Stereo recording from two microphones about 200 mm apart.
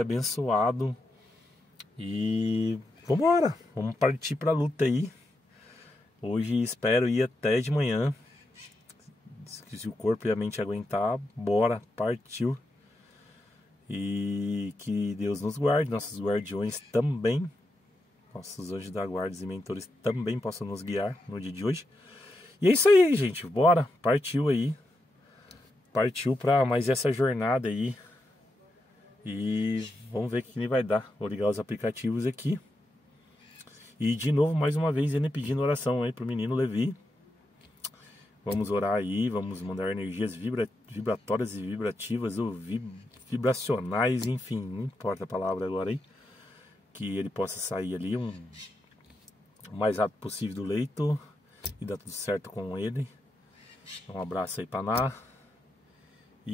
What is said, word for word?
abençoado. E vamos embora, vamos partir pra luta aí. Hoje espero ir até de manhã. Se o corpo e a mente aguentar, bora, partiu. E que Deus nos guarde, nossos guardiões também, nossos anjos da guarda e mentores também possam nos guiar no dia de hoje. E é isso aí, gente, bora, partiu aí. Partiu pra mais essa jornada aí. E vamos ver o que vai dar. Vou ligar os aplicativos aqui. E de novo, mais uma vez, ele pedindo oração aí pro menino Levi. Vamos orar aí, vamos mandar energias vibra, vibratórias e vibrativas, ou vib, vibracionais, enfim, não importa a palavra agora aí. Que ele possa sair ali um, o mais rápido possível do leito e dar tudo certo com ele. Um abraço aí pra Ná.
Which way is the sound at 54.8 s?
10° left (ahead or behind).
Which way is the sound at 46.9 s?
10° right (ahead or behind).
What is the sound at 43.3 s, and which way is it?
Speech, 15° left (ahead or behind).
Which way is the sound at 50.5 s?
15° left (ahead or behind).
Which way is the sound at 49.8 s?
30° left (ahead or behind).